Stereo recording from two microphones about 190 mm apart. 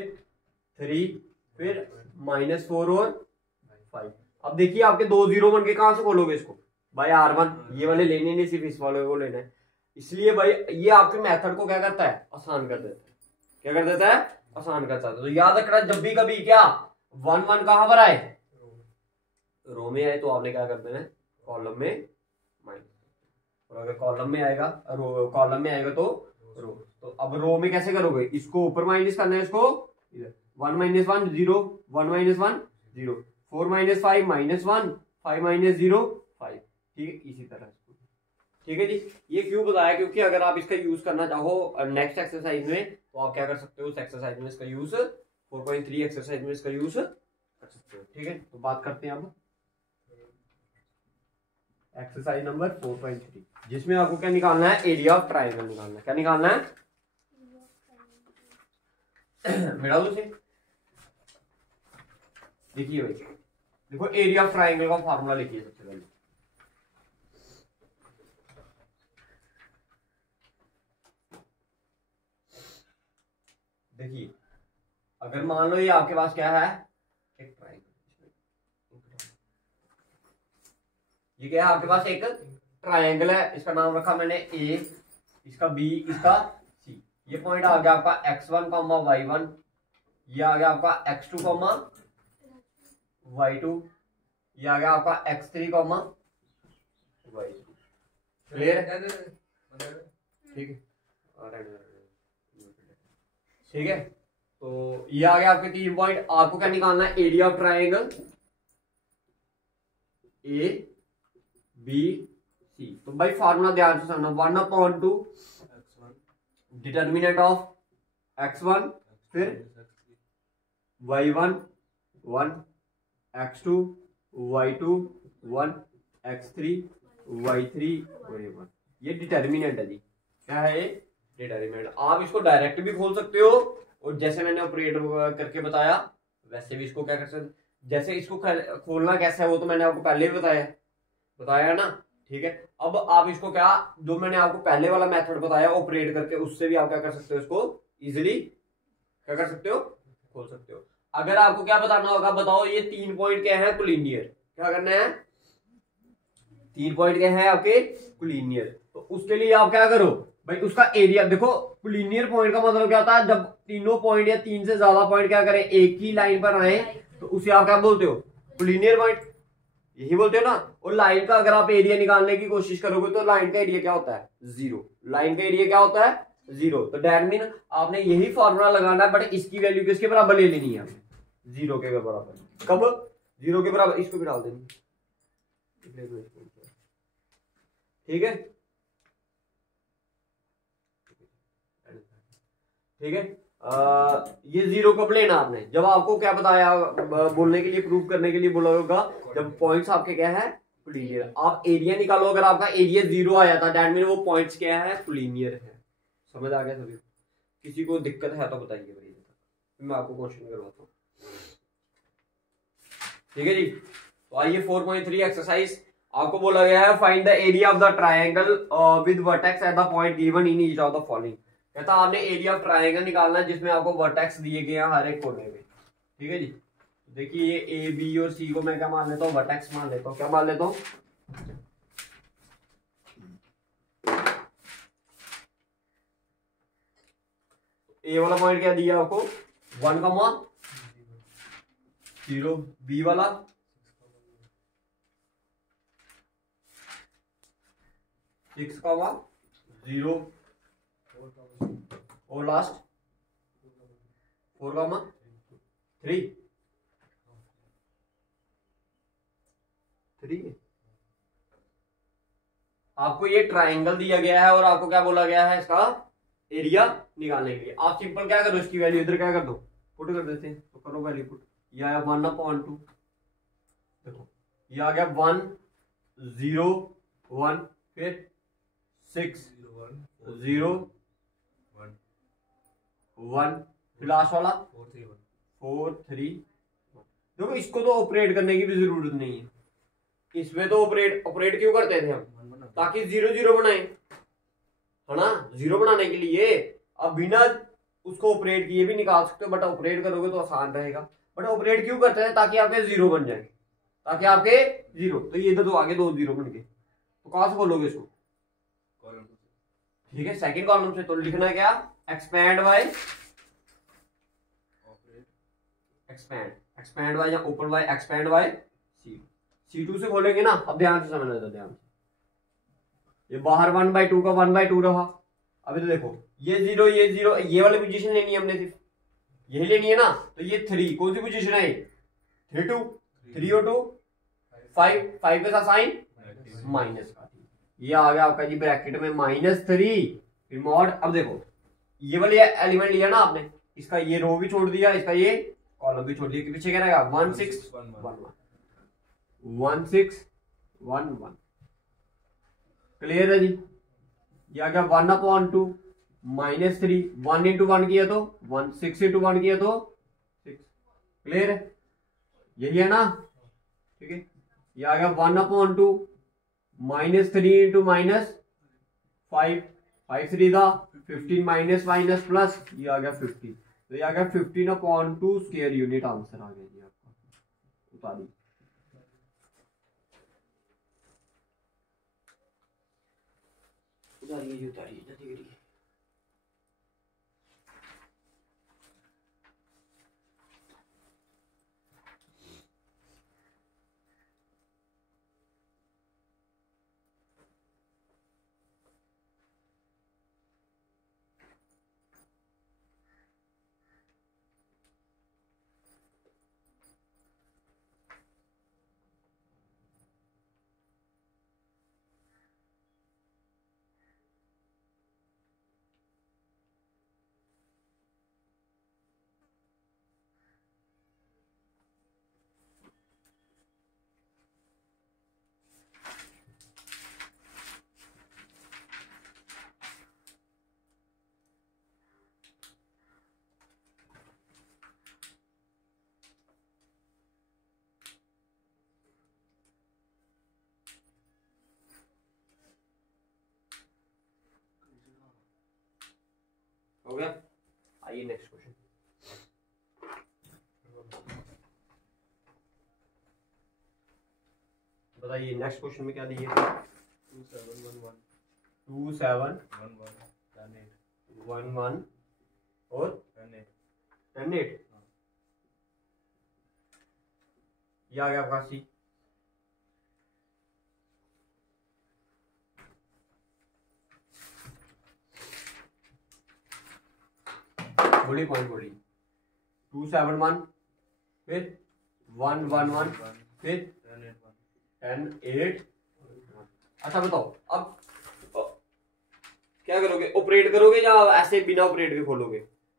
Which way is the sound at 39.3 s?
35° right (ahead or behind).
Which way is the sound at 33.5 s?
15° right (ahead or behind).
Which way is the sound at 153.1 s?
30° right (ahead or behind).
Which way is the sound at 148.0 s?
30° right (ahead or behind).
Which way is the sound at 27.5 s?
15° right (ahead or behind).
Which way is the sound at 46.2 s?
30° right (ahead or behind).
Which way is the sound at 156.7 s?
20° right (ahead or behind).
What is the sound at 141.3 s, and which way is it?
Speech, 30° right (ahead or behind).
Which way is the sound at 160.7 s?
Centre (ahead or behind).